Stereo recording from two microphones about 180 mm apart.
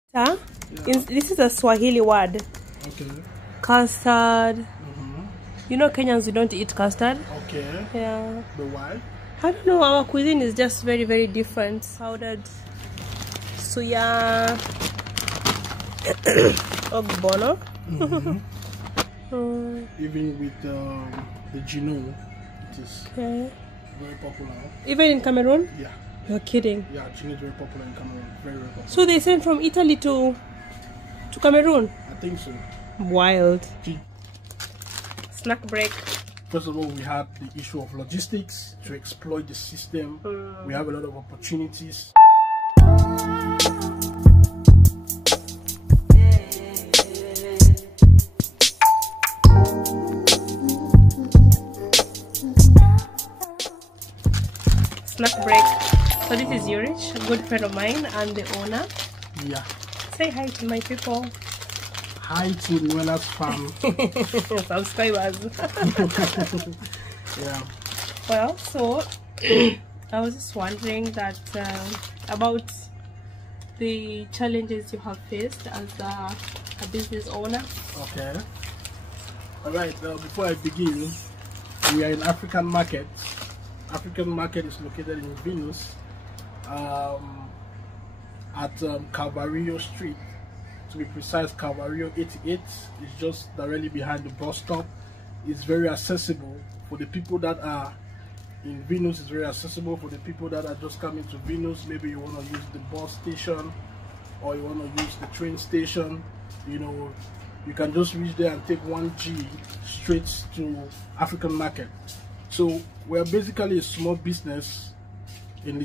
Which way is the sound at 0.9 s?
Centre (ahead or behind).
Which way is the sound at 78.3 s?
10° right (ahead or behind).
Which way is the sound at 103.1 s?
10° left (ahead or behind).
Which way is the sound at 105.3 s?
10° left (ahead or behind).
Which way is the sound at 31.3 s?
35° right (ahead or behind).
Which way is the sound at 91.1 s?
10° left (ahead or behind).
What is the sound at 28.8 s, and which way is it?
A woman's voice, 35° right (ahead or behind).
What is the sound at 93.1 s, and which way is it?
Speech, 10° left (ahead or behind).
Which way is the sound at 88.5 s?
10° left (ahead or behind).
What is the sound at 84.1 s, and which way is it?
Speech, 10° left (ahead or behind).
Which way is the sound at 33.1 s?
40° right (ahead or behind).